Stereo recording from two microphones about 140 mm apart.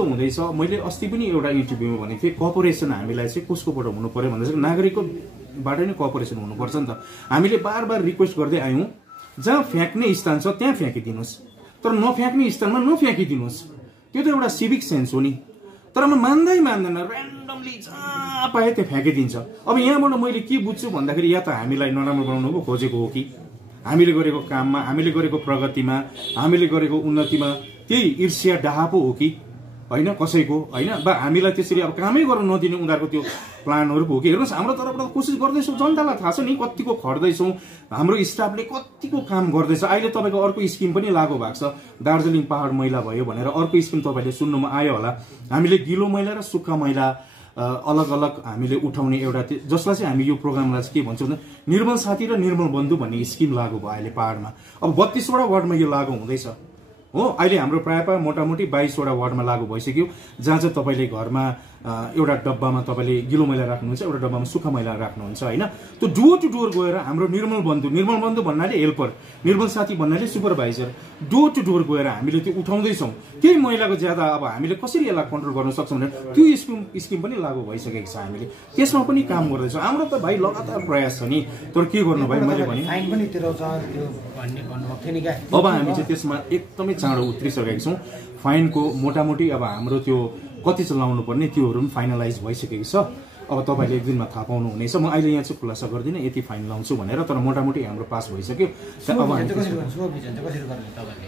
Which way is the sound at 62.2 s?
20° right (ahead or behind).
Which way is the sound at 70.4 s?
35° right (ahead or behind).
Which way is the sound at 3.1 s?
10° right (ahead or behind).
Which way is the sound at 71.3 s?
15° right (ahead or behind).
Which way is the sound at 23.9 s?
15° right (ahead or behind).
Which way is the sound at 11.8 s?
25° right (ahead or behind).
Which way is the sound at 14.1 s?
20° right (ahead or behind).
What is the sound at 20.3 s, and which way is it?
Speech, 20° right (ahead or behind).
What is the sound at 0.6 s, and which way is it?
Speech, 20° right (ahead or behind).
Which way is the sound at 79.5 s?
15° right (ahead or behind).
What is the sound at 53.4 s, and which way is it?
Speech, 30° right (ahead or behind).